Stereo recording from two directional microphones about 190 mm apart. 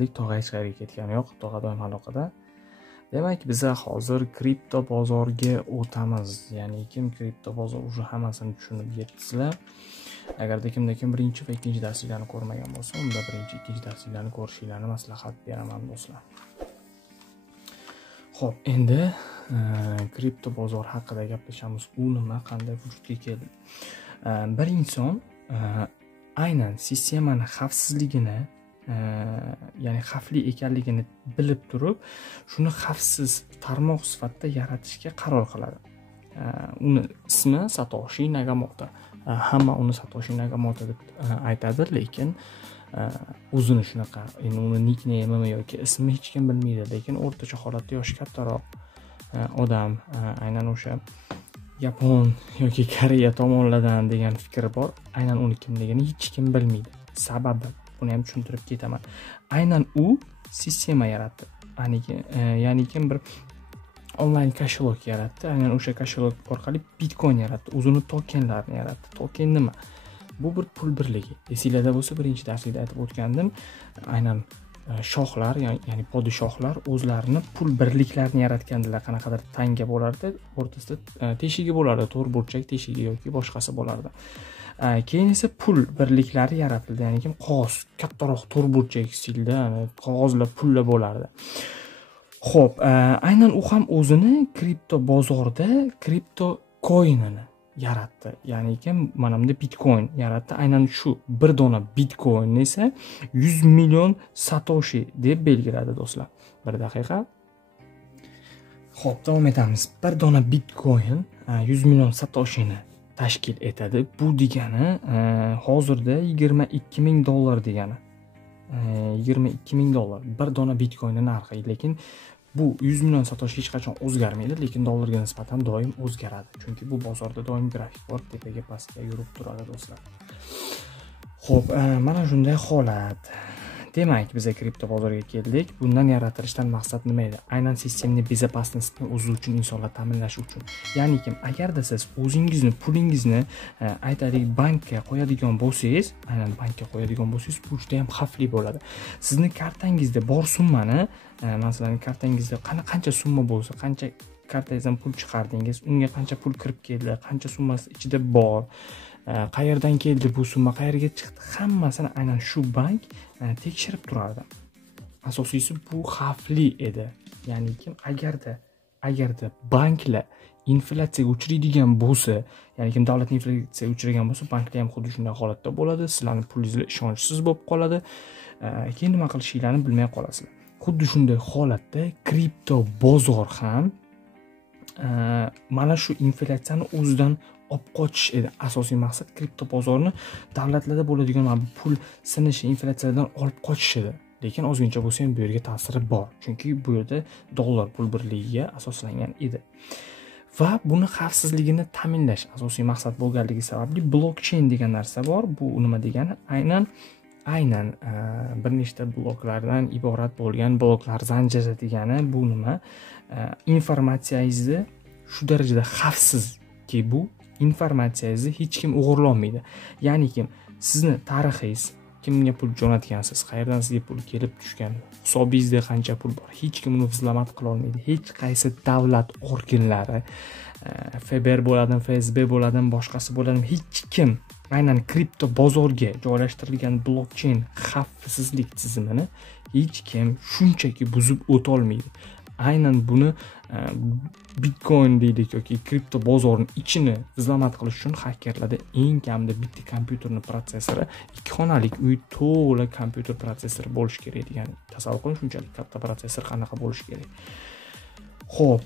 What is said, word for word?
tog'a ichkariga ketgani yo'q, tog'a doim aloqada. Demak, biz hozir kripto bozorga o'tamiz. Ya'ni kim kripto bozor uje hammasini tushunib yetdingizlar. Agarda kimda kim birinchi va ikkinchi darsliklarni ko'rmagan bo'lsa, unda birinchi, ikkinchi darsliklarni ko'rishingizni maslahat beraman do'stlar. Xo'p, endi kripto bozor haqida gaplashamiz. U nima, qanday vujudga keldi? Bir inson aynan sistemani xavfsizligini, ya'ni xavfli ekanligini bilib turib, shuni xavfsiz tarmoq sifatida yaratishga qaror qiladi. Uni ismi Satoshi Nakamoto. Hamma uni Satoshi Nakamoto deb aytadi, lekin o'zini shunaqa, endi uni nickname yoki ismi hech kim bilmaydi, lekin o'rtacha holatda yoshi kattaroq odam, aynan o'sha Yapon yoki Koreya tomonlardan degan fikr bor. Aynan uni kimligini hech kim bilmaydi. Sababi buni ham tushuntirib ketaman. Aynan u sistema yaratdi. Ya'ni kim bir onlayn kошелек yaratdi. Aynan o'sha kошелек orqali Bitcoin yaratdi. O'zini tokenlarni yaratdi. Token nima? Bu bir pul birligi. Esingizda bo'lsa, birinchi darslikda aytib o'tgandim. Aynan shohlar, ya'ni podshohlar o'zlarini pul birliklarini yaratgandilar. Qanaqadir tanga bo'lardi, o'rtasida teshigi bo'lardi, to'rtburchak teshigi yoki boshqasi bo'lardi. Keyin esa pul birliklari yaratildi. Ya'ni kim qog'oz, kattaroq to'rtburchak stilda qog'ozlar pullar bo'lardi. Xo'p, aynan u ham o'zini kripto bozorda kripto coinini yaratdi. Ya'ni kim mana bunda Bitcoin yaratdi. Aynan shu bir dona Bitcoin esa yuz million Satoshi deb belgiladi do'stlar. Bir daqiqa. Xo'p, davom etamiz. Bir dona Bitcoin yuz million Satoshini tashkil etadi. Bu degani hozirda yigirma ikki ming dollar degani. yigirma ikki ming dollar bir dona Bitcoinning narxi, lekin bu yuz million Satoshi hech qachon o'zgarmaydi, lekin dollarga nisbatan doim o'zgaradi. Chunki bu bozorda doim grafik bor, tepaga pastga yurib turadi do'stlar. Xo'p, mana shunday holat. Demak, biz kripto bozoriga keldik. Bundan yaratilishdan maqsad nima edi? Aynan sistemni bezopasnostni o'zi uchun, insonlar ta'minlash uchun. Ya'ni kim agarda siz o'zingizni pulingizni aytaylik bankka qo'yadigan bo'lsangiz, aynan bankka qo'yadigan bo'lsangiz, bu juda ham xavfli bo'ladi. Sizni kartangizda bor summani, masalan, kartangizda qancha summa bo'lsa, qancha kartangizdan pul chiqardingiz, unga qancha pul kirib keldi, qancha summasi ichida bor, qayerdan keldi bu summa, qayerga chiqdi, hammasini aynan shu bank tekshirib turardi. Asosiysi bu xavfli edi. Ya'ni kim agarda agarda banklar inflyatsiyaga uchraydigan bo'lsa, ya'ni kim davlat inflyatsiyaga uchragan bo'lsa, banklar ham xuddi shunday holatda bo'ladi. Sizlarning pulingizlar ishonchsiz bo'lib qoladi. Keyin nima qilishinglarni bilmay qolasizlar. Xuddi shunday holatda kripto bozor ham mana shu inflyatsiyani o'zidan olib qochish edi. Asosiy maqsad kripto bozorni davlatlarda bo'ladigan pul sinishi, inflyatsiyadan olib qochish edi. Lekin ozgincha bo'lsa ham bu yerga ta'siri bor. Chunki bu yerda dollar pul birligiga asoslangan edi. Va buni xavfsizligini ta'minlash asosiy maqsad bo'lganligi sababli blockchain degan narsa bor. Bu nima degani? Aynan aynan bir nechta bloklardan iborat bo'lgan bloklar zanjiri degani bu nima? Informatsiyangizni shu darajada xavfsizki, bu informatsiyangizni hech kim o'g'irlolmaydi. Ya'ni kim sizni tarixingiz, kimga pul jo'natgansiz, qayerdan sizga pul kelib tushgan, hisobingizda qancha pul bor, hech kim uni izlamat qila olmaydi. Hech qaysi davlat organlari, F B R bo'ladimi, F S B bo'ladimi, boshqasi bo'ladimi, hech kim aynan kripto bozorga joylashtirilgan blockchain xavfsizlik tizimini hech kim shunchaki buzib o'ta olmaydi. Aynan buni Bitcoin deylik yoki kripto bozorning ichini izlamat qilish uchun hakkerlarda eng kamida bitta kompyuterning protsessori, ikki xonalik uy to'la kompyuter protsessori bo'lishi kerak degan. Tasavvur qiling, shunchalik katta protsessor qanaqa bo'lishi kerak. Xo'p,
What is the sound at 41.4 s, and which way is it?
Speech, 55° left (ahead or behind).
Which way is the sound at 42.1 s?
35° left (ahead or behind).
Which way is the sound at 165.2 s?
35° left (ahead or behind).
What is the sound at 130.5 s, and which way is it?
Music, 30° left (ahead or behind).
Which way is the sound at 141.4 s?
40° left (ahead or behind).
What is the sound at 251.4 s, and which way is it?
Speech, 60° left (ahead or behind).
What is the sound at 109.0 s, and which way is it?
Speech, 60° left (ahead or behind).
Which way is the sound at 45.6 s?
35° left (ahead or behind).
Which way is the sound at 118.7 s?
35° left (ahead or behind).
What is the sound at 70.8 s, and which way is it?
Speech, 30° left (ahead or behind).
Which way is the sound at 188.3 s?
35° left (ahead or behind).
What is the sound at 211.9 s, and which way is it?
Speech, 45° left (ahead or behind).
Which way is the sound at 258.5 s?
45° left (ahead or behind).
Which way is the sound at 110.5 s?
20° left (ahead or behind).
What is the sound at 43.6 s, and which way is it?
Speech, 30° left (ahead or behind).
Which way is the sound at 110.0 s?
35° left (ahead or behind).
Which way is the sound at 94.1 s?
40° left (ahead or behind).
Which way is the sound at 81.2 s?
30° left (ahead or behind).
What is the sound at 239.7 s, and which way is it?
Speech, 45° left (ahead or behind).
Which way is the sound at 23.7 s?
40° left (ahead or behind).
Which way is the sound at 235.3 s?
40° left (ahead or behind).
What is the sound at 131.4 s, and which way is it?
Speech, 35° left (ahead or behind).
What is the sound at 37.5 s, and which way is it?
Speech, 30° left (ahead or behind).